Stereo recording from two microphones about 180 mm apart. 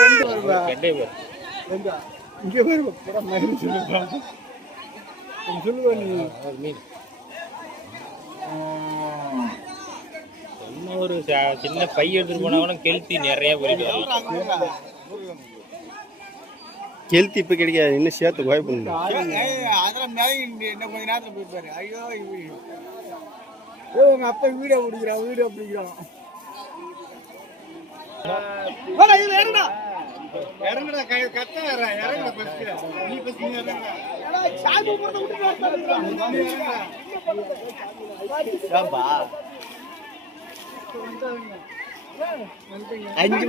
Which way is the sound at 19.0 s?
45° right (ahead or behind).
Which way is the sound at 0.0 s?
10° right (ahead or behind).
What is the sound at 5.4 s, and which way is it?
Speech, 35° right (ahead or behind).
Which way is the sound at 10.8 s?
60° right (ahead or behind).